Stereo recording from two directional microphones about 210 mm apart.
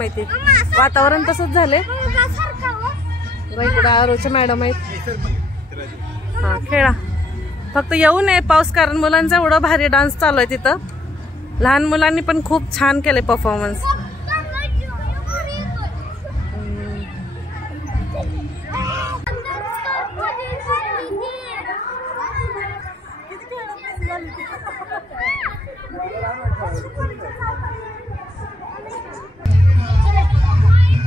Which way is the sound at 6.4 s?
Centre (ahead or behind).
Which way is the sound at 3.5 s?
25° left (ahead or behind).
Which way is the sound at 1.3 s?
25° left (ahead or behind).